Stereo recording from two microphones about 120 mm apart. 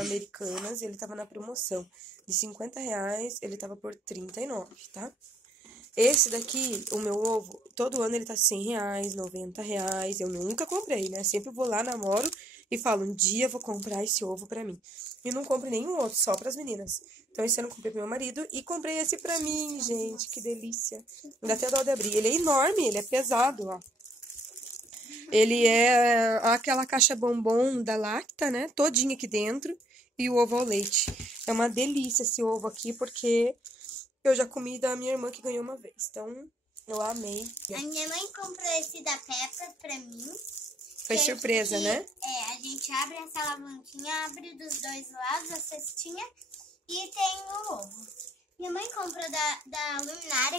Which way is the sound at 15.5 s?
20° right (ahead or behind).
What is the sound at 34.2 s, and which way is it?
Speech, 5° right (ahead or behind).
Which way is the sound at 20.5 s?
5° right (ahead or behind).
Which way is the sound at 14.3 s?
10° right (ahead or behind).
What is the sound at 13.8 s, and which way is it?
Speech, 25° right (ahead or behind).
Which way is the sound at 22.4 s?
25° right (ahead or behind).